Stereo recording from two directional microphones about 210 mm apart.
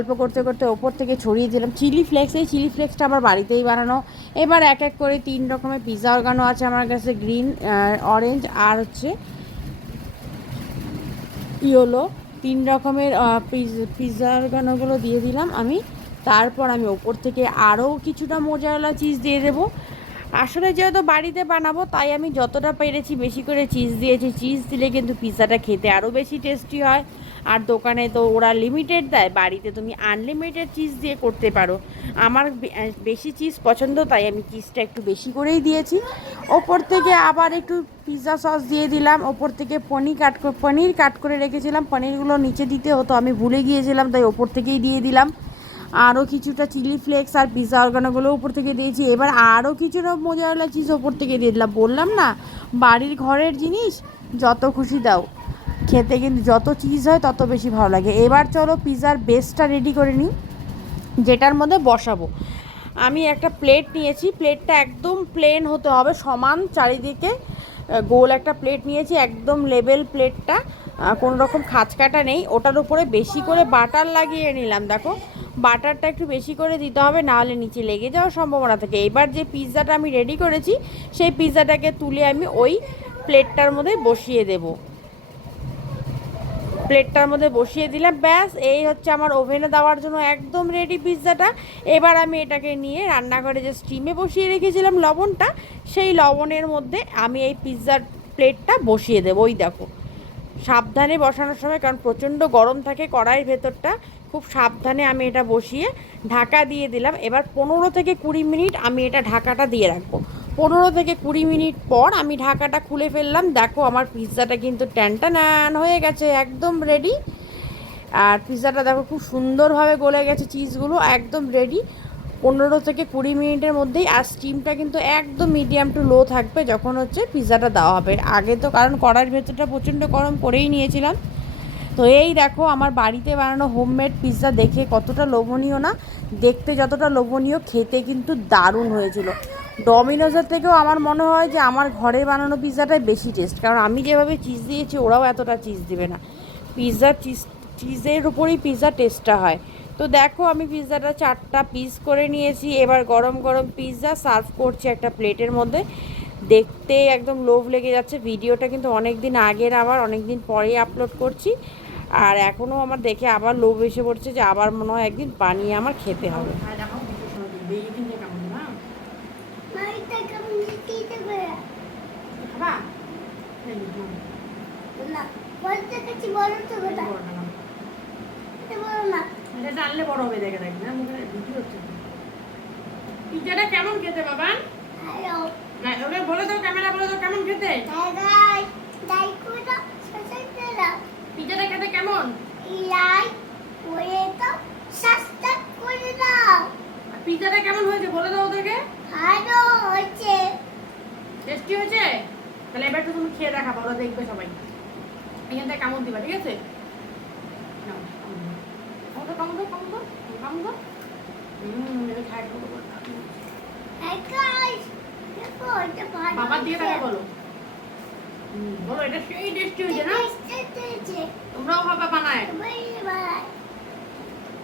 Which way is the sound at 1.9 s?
30° left (ahead or behind).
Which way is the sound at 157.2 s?
25° left (ahead or behind).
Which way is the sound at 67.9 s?
15° left (ahead or behind).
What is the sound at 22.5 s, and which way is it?
A woman's voice, 25° left (ahead or behind).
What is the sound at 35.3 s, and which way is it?
Speech, 15° left (ahead or behind).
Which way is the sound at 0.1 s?
10° left (ahead or behind).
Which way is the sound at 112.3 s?
25° left (ahead or behind).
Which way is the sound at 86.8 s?
30° left (ahead or behind).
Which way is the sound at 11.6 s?
20° left (ahead or behind).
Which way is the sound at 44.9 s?
15° left (ahead or behind).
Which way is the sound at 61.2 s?
20° left (ahead or behind).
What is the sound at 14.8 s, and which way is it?
A woman's voice, 25° left (ahead or behind).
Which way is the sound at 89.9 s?
20° left (ahead or behind).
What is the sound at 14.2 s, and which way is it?
Speech, 40° left (ahead or behind).